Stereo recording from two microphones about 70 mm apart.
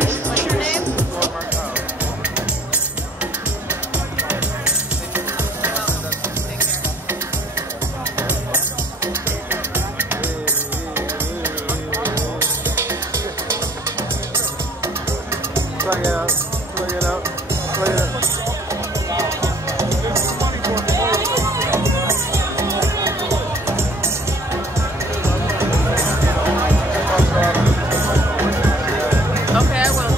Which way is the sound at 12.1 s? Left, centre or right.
Right.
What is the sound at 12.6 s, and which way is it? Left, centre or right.
Music, right.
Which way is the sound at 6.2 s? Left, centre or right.
Right.